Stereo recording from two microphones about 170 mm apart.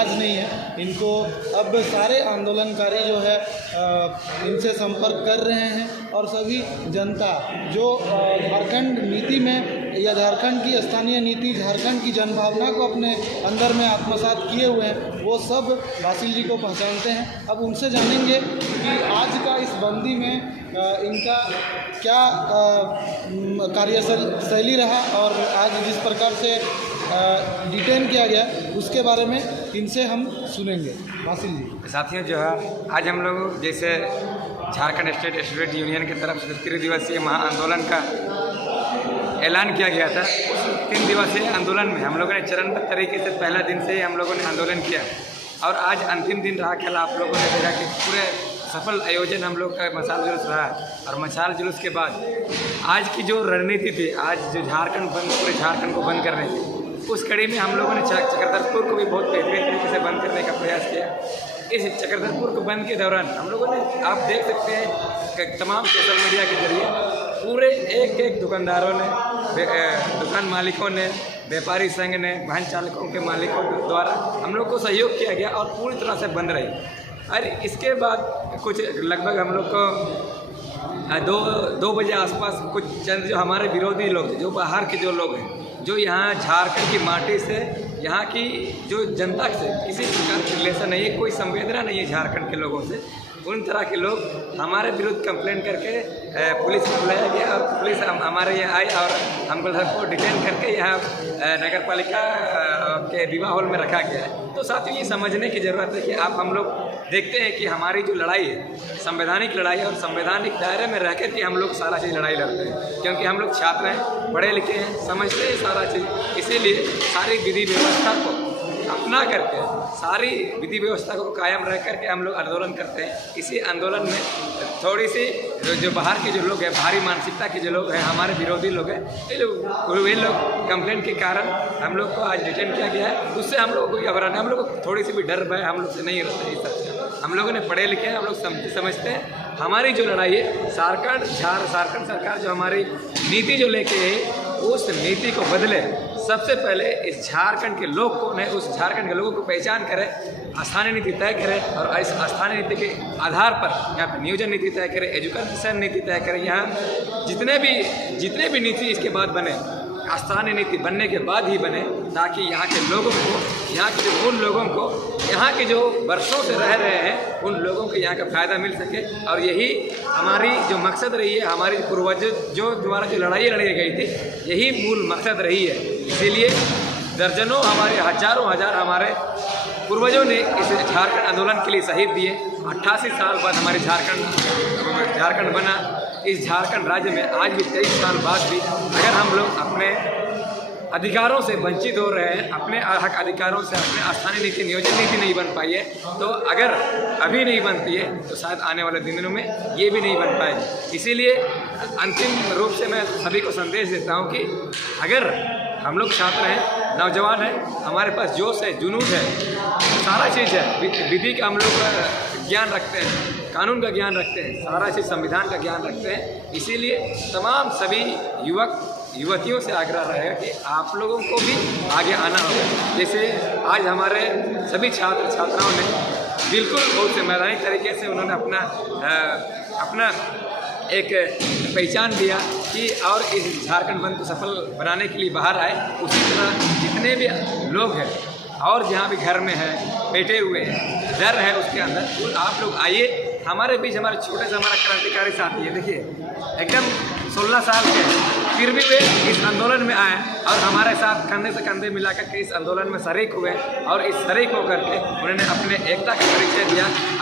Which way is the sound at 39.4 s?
5° left (ahead or behind).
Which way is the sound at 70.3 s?
5° right (ahead or behind).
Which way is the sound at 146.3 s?
Centre (ahead or behind).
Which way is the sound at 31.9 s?
5° left (ahead or behind).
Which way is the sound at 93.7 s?
5° right (ahead or behind).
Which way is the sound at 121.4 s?
Centre (ahead or behind).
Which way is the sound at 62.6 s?
5° right (ahead or behind).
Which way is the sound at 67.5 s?
5° right (ahead or behind).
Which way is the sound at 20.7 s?
40° right (ahead or behind).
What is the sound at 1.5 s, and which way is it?
A man's voice, 45° right (ahead or behind).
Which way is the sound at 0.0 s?
45° right (ahead or behind).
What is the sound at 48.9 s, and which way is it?
A man's voice, centre (ahead or behind).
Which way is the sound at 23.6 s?
40° right (ahead or behind).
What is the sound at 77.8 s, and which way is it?
A man's voice, 5° right (ahead or behind).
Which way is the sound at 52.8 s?
Centre (ahead or behind).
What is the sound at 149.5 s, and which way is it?
A man's voice, centre (ahead or behind).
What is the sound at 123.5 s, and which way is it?
A man's voice, centre (ahead or behind).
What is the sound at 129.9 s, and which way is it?
A man's voice, centre (ahead or behind).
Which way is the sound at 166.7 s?
Centre (ahead or behind).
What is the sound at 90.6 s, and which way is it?
A man's voice, 5° right (ahead or behind).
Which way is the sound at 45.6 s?
Centre (ahead or behind).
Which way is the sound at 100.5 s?
Centre (ahead or behind).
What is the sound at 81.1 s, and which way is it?
A man's voice, 5° right (ahead or behind).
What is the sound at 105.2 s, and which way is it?
A man's voice, 5° right (ahead or behind).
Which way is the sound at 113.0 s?
Centre (ahead or behind).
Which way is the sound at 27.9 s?
40° right (ahead or behind).